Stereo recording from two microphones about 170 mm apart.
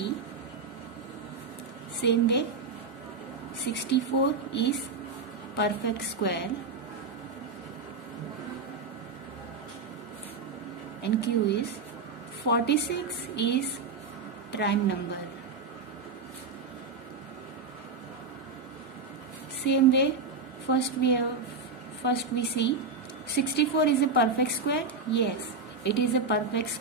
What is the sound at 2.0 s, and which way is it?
Speech, 90° left.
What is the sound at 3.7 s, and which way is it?
Speech, 90° left.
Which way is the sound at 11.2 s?
80° left.